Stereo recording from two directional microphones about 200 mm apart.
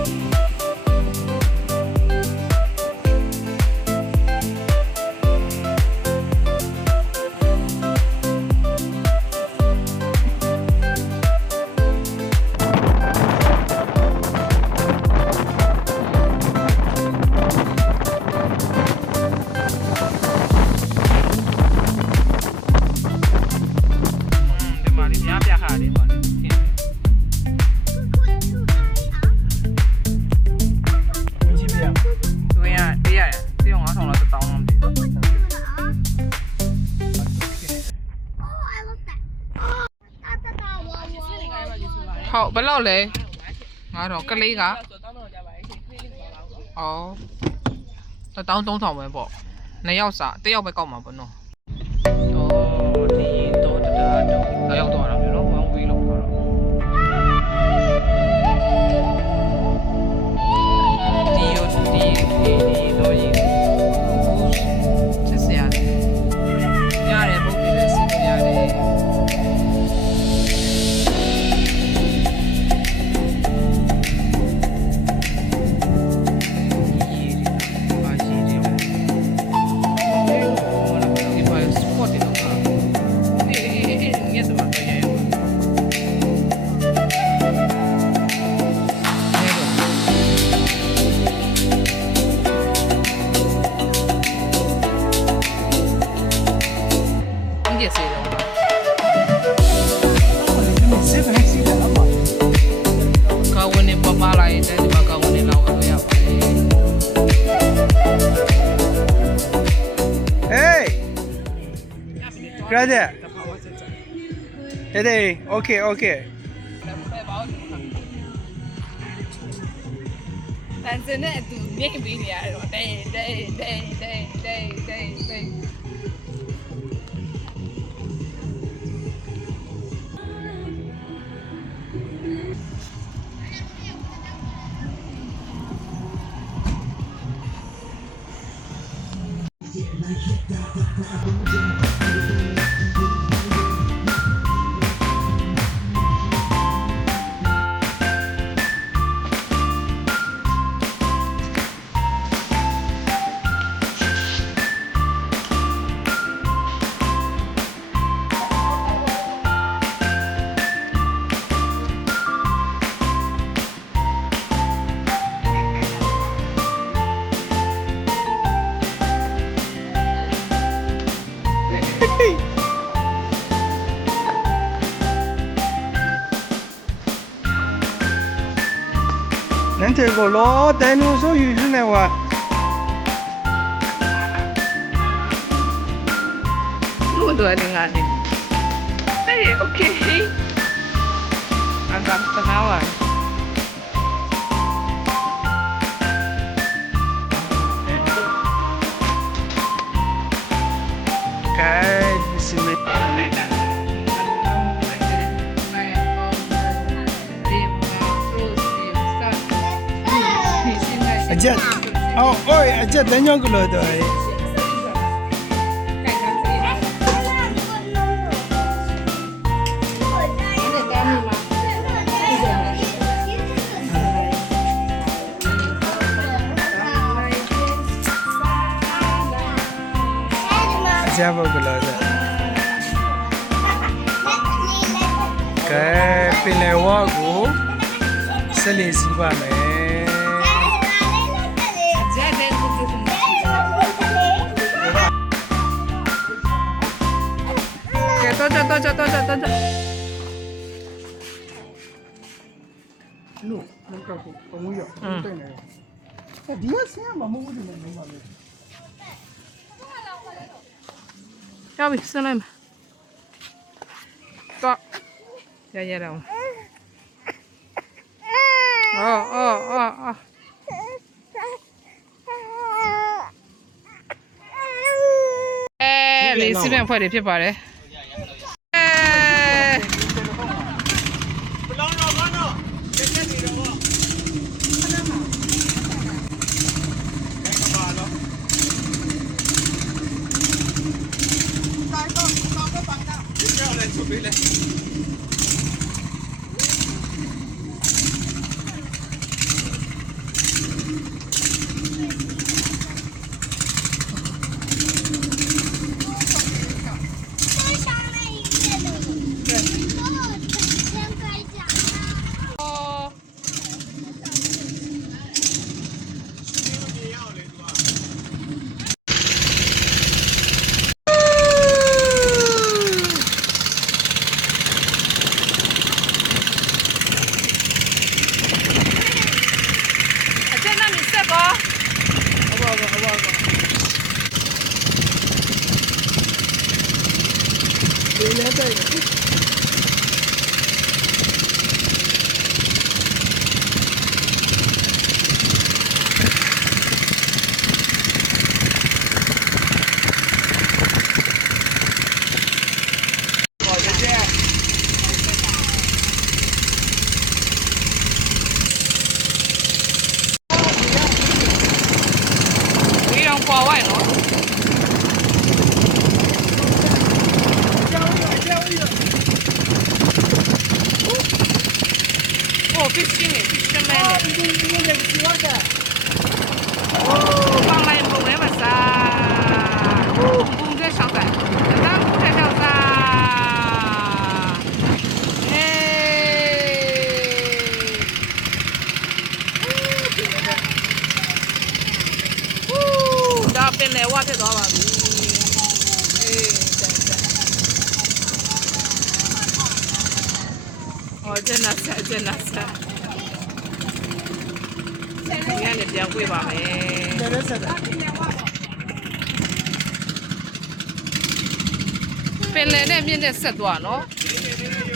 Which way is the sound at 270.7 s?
10° left (ahead or behind).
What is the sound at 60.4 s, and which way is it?
Music, centre (ahead or behind).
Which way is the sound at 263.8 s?
25° right (ahead or behind).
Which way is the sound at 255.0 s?
5° left (ahead or behind).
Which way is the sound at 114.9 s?
5° left (ahead or behind).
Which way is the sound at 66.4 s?
Centre (ahead or behind).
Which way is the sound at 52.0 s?
Centre (ahead or behind).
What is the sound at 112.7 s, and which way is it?
Speech, 5° left (ahead or behind).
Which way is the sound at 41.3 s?
20° left (ahead or behind).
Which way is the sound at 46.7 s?
10° left (ahead or behind).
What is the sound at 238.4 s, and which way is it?
Music, centre (ahead or behind).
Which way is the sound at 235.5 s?
Centre (ahead or behind).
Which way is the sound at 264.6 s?
Centre (ahead or behind).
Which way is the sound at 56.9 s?
Centre (ahead or behind).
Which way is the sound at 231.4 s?
Centre (ahead or behind).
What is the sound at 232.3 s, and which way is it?
Music, centre (ahead or behind).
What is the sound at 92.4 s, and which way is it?
Music, centre (ahead or behind).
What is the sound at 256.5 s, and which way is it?
Speech, 50° right (ahead or behind).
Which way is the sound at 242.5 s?
Centre (ahead or behind).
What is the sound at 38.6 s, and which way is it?
Child singing, 45° left (ahead or behind).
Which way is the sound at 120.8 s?
Centre (ahead or behind).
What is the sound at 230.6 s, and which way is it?
Music, 5° left (ahead or behind).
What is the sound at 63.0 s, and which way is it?
Music, centre (ahead or behind).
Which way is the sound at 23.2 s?
Centre (ahead or behind).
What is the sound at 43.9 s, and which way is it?
Speech, 15° left (ahead or behind).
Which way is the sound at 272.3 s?
15° left (ahead or behind).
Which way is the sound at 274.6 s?
10° left (ahead or behind).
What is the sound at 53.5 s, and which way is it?
Music, centre (ahead or behind).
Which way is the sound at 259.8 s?
15° right (ahead or behind).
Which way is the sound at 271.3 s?
10° left (ahead or behind).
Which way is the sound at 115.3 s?
5° left (ahead or behind).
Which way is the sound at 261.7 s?
5° right (ahead or behind).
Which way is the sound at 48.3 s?
10° left (ahead or behind).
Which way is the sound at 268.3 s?
5° left (ahead or behind).